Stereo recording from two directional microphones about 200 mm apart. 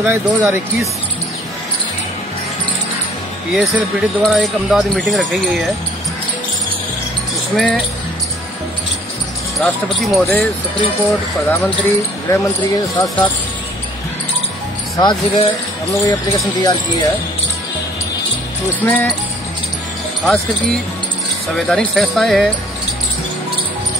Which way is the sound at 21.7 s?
Centre (ahead or behind).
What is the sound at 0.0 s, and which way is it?
Speech, 10° right (ahead or behind).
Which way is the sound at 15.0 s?
20° left (ahead or behind).